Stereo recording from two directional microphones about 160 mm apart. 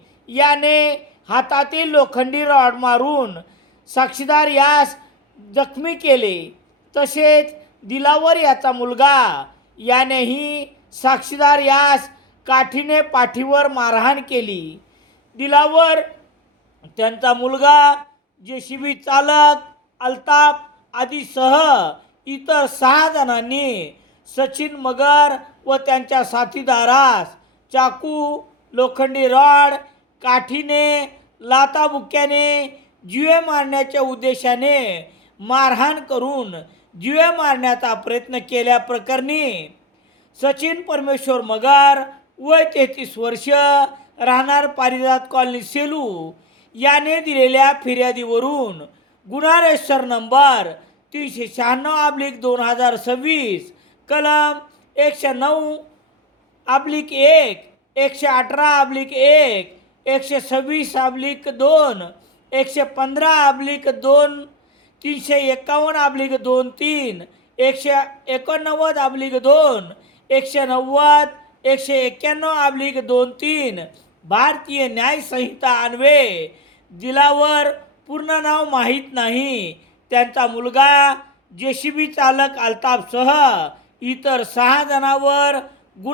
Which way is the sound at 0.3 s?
25° left (ahead or behind).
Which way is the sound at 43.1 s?
30° left (ahead or behind).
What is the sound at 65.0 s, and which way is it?
A man's voice, 30° left (ahead or behind).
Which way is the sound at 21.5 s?
25° left (ahead or behind).